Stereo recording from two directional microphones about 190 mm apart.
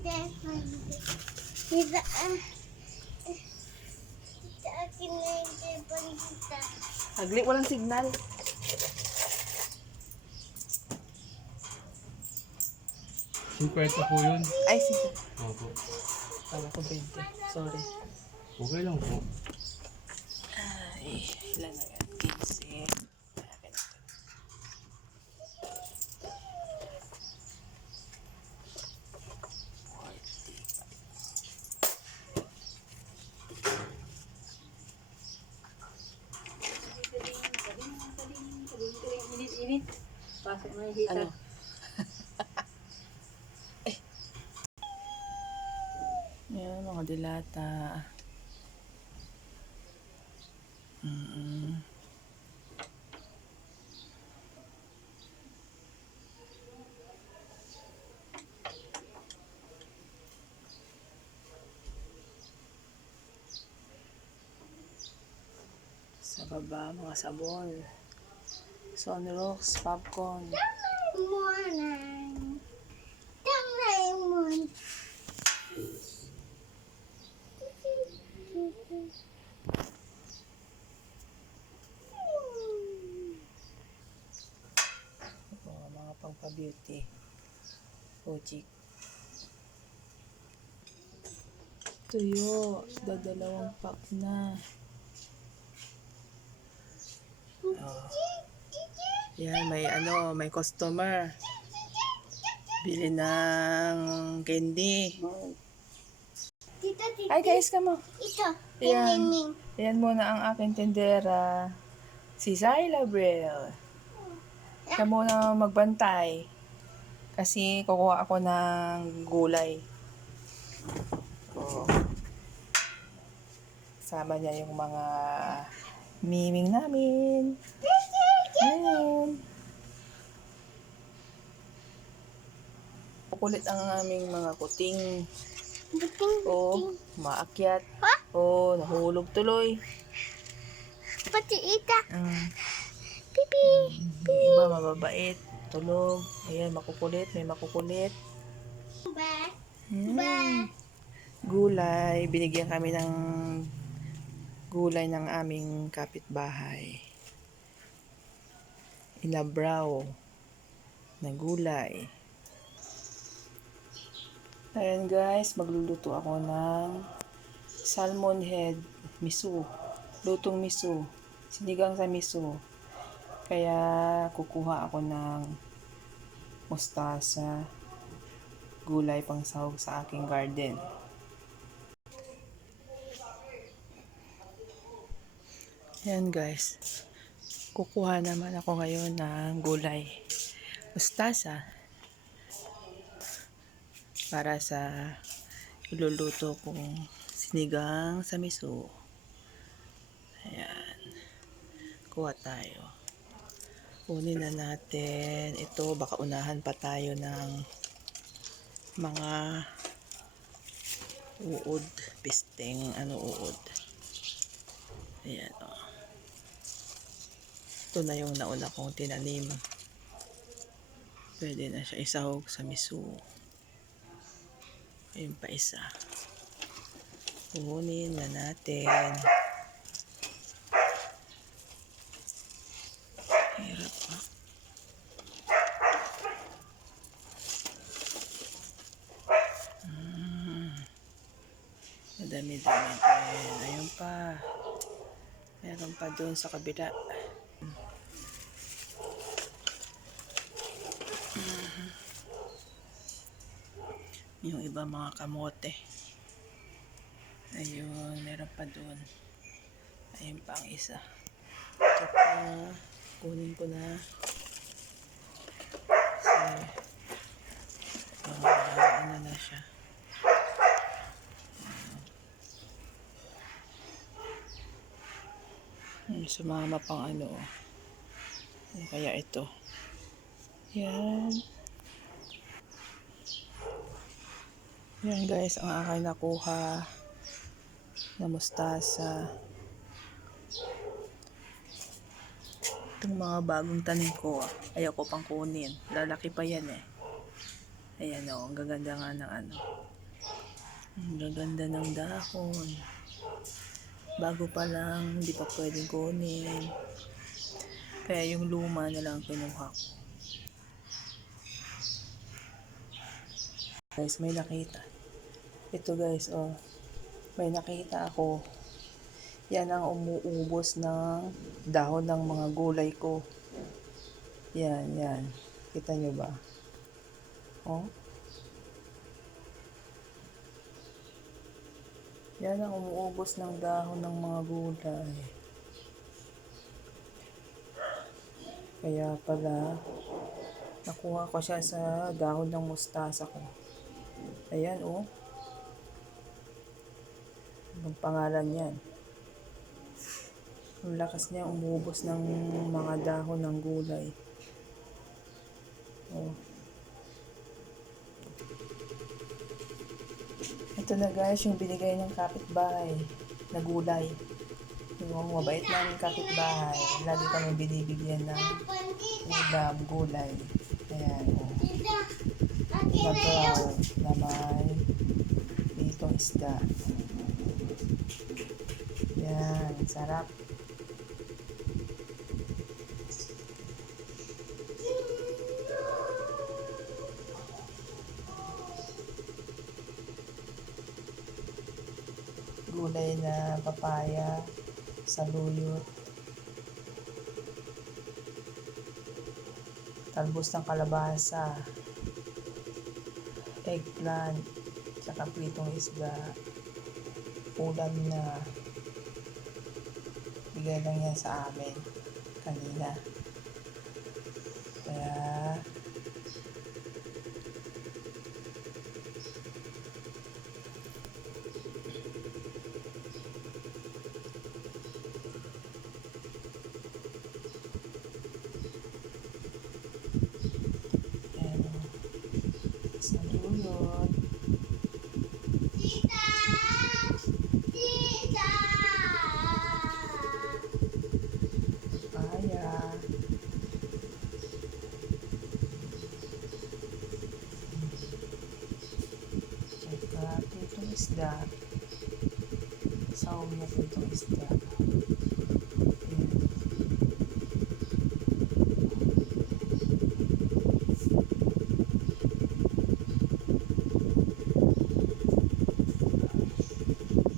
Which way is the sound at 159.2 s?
5° left (ahead or behind).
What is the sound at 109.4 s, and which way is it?
Speech, centre (ahead or behind).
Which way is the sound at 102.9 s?
10° left (ahead or behind).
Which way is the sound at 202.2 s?
5° right (ahead or behind).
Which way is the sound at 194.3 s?
5° left (ahead or behind).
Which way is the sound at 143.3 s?
10° left (ahead or behind).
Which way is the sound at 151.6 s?
5° left (ahead or behind).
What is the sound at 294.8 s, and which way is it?
Speech, 5° left (ahead or behind).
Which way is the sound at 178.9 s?
5° left (ahead or behind).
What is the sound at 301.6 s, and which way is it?
Speech, 5° right (ahead or behind).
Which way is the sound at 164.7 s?
5° left (ahead or behind).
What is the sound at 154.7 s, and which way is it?
Speech, centre (ahead or behind).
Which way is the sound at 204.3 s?
5° right (ahead or behind).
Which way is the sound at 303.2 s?
45° left (ahead or behind).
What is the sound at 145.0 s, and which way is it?
Speech, 5° right (ahead or behind).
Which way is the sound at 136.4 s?
10° right (ahead or behind).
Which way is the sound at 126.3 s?
5° right (ahead or behind).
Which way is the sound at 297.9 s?
5° left (ahead or behind).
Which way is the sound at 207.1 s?
15° right (ahead or behind).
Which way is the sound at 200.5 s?
Centre (ahead or behind).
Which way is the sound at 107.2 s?
Centre (ahead or behind).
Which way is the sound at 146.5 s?
10° right (ahead or behind).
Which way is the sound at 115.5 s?
Centre (ahead or behind).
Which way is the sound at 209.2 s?
5° right (ahead or behind).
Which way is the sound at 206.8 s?
5° right (ahead or behind).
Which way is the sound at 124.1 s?
5° right (ahead or behind).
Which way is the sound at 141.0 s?
15° left (ahead or behind).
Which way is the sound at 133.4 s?
15° right (ahead or behind).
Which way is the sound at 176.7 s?
5° left (ahead or behind).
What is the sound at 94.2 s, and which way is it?
Speech, 25° right (ahead or behind).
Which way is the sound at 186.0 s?
5° left (ahead or behind).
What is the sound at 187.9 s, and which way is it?
Speech, 5° right (ahead or behind).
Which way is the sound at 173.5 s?
5° left (ahead or behind).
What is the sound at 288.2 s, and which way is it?
Speech, 5° left (ahead or behind).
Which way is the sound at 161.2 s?
5° left (ahead or behind).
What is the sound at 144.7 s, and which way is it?
Speech, 15° right (ahead or behind).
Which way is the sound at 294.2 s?
10° right (ahead or behind).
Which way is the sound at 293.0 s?
Centre (ahead or behind).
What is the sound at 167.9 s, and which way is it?
Speech, centre (ahead or behind).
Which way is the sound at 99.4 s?
10° left (ahead or behind).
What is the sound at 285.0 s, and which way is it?
Speech, centre (ahead or behind).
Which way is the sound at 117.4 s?
5° left (ahead or behind).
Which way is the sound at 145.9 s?
20° right (ahead or behind).